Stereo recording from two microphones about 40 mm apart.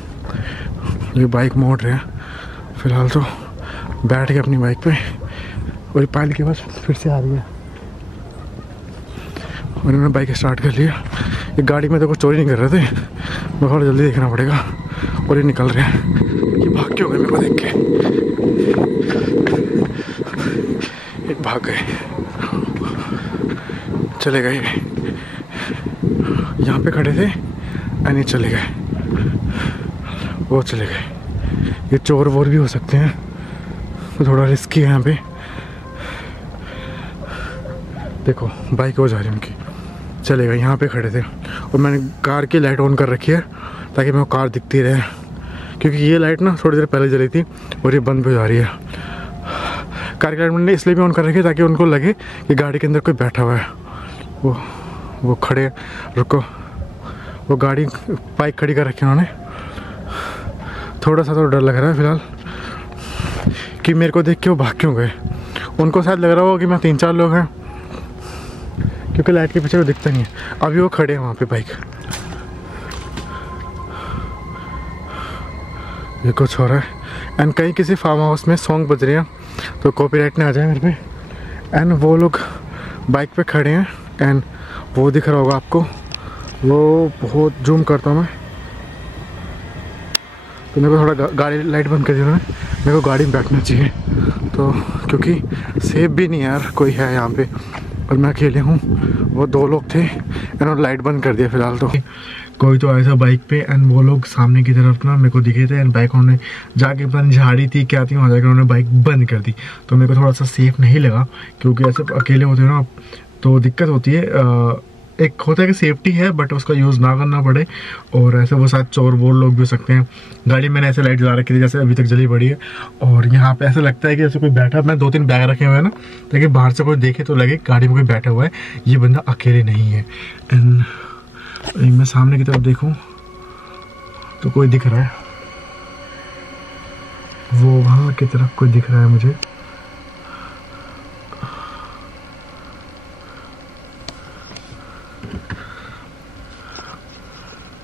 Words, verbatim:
ये बाइक मोड़ रहे हैं फिलहाल तो, बैठ के अपनी बाइक पे, और पायल के पास फिर से आ रही है। उन्होंने बाइक स्टार्ट कर लिया। ये गाड़ी में तो कुछ चोरी नहीं कर रहे थे, मैं थोड़ा जल्दी देखना पड़ेगा। और ये निकल रहे हैं, ये भाग के हो गए मेरे को देख के, ये भाग गए, चले गए। यहाँ पे खड़े थे यानी चले गए, वो चले गए। ये चोर वोर भी हो सकते हैं, तो थोड़ा रिस्की है यहाँ पे। देखो बाइक हो जा रही उनकी, चले गए। यहाँ पे खड़े थे और मैंने कार की लाइट ऑन कर रखी है ताकि मेरे को कार दिखती रहे, क्योंकि ये लाइट ना थोड़ी देर पहले जली थी और ये बंद भी हो जा रही है। कार की लाइट मैंने इसलिए भी ऑन कर रखी है ताकि उनको लगे कि गाड़ी के अंदर कोई बैठा हुआ है। वो वो खड़े, रुको, वो गाड़ी बाइक खड़ी कर रखी है उन्होंने। थोड़ा सा तो डर लग रहा है फिलहाल कि मेरे को देख के वो भाग क्यों गए। उनको शायद लग रहा होगा कि मैं तीन चार लोग हैं, क्योंकि लाइट के पीछे वो दिखता नहीं है। अभी वो खड़े हैं वहाँ पे बाइक। ये कुछ हो रहा है एंड कहीं किसी फार्म हाउस में सॉन्ग बज रहे हैं तो कॉपीराइट ना आ जाए मेरे पे। एंड वो लोग बाइक पे खड़े हैं एंड वो दिख रहा होगा आपको, वो बहुत जूम करता हूँ मैं, तो मेरे को थोड़ा गा, गाड़ी लाइट बंद कर दी उन्होंने। मेरे को गाड़ी में बैठना चाहिए तो, क्योंकि सेफ भी नहीं यार कोई है यहाँ पे, और मैं अकेले हूँ। वो दो लोग थे एंड लाइट बंद कर दिया फिलहाल तो। कोई तो आया था बाइक पे एंड वो लोग सामने की तरफ ना मेरे को दिखे थे एंड बाइक उन्होंने जाके पता नहीं झाड़ी थी क्या थी, वहाँ जाकर उन्होंने बाइक बंद कर दी। तो मेरे को थोड़ा सा सेफ नहीं लगा, क्योंकि ऐसे अकेले होते हैं ना तो दिक्कत होती है। आ, एक होता है कि सेफ्टी है बट उसका यूज़ ना करना पड़े, और ऐसे वो शायद चोर वोर लोग भी हो सकते हैं। गाड़ी मैंने ऐसे लाइट जला रखी थी जैसे अभी तक जली पड़ी है, और यहाँ पे ऐसा लगता है कि जैसे कोई बैठा। मैं दो तीन बैग रखे हुए हैं ना, ताकि बाहर से कोई देखे तो लगे गाड़ी में कोई बैठा हुआ है, ये बंदा अकेले नहीं है। एंड मैं सामने की तरफ देखूँ तो कोई दिख रहा है, वो वहाँ की तरफ कोई दिख रहा है मुझे।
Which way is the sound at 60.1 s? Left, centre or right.
Centre.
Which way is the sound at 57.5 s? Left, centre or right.
Centre.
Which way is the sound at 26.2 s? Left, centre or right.
Centre.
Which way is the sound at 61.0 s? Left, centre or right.
Centre.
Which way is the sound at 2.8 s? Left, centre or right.
Centre.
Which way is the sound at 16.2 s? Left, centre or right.
Left.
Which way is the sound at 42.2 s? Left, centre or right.
Centre.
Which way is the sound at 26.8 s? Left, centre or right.
Centre.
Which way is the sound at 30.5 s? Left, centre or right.
Centre.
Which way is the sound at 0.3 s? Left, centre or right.
Centre.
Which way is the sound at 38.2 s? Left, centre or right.
Centre.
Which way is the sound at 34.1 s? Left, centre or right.
Centre.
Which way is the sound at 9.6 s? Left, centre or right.
Centre.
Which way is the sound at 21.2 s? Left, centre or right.
Centre.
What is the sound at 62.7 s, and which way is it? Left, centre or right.
Gasp, centre.